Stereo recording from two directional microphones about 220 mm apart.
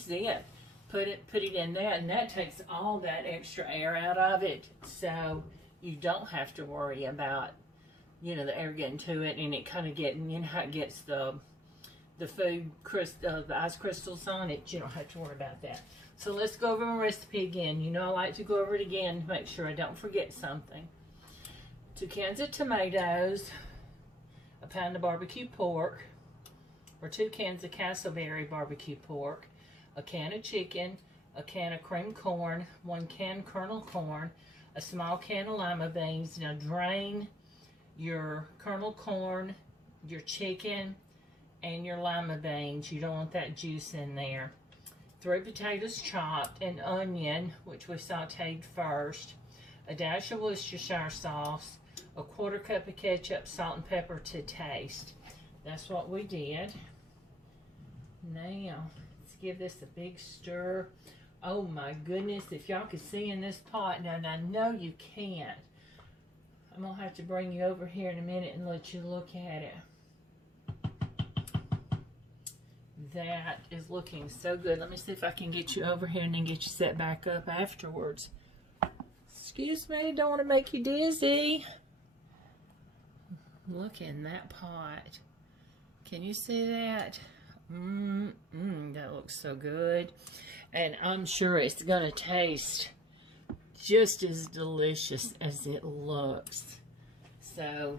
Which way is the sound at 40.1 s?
Centre (ahead or behind).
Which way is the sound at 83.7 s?
55° right (ahead or behind).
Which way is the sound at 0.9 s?
10° right (ahead or behind).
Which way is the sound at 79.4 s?
25° right (ahead or behind).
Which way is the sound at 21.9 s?
10° right (ahead or behind).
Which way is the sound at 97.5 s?
25° right (ahead or behind).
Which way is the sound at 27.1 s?
5° right (ahead or behind).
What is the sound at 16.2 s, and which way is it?
Speech, 5° right (ahead or behind).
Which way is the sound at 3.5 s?
20° right (ahead or behind).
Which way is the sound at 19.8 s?
10° right (ahead or behind).